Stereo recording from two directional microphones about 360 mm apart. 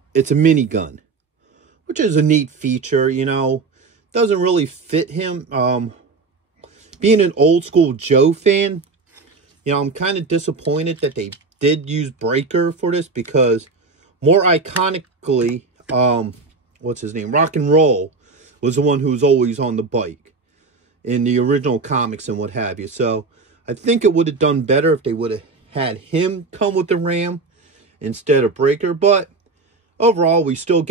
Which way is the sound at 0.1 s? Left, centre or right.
Centre.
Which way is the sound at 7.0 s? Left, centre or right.
Centre.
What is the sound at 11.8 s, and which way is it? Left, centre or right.
Speech, centre.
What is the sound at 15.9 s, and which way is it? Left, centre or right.
Speech, centre.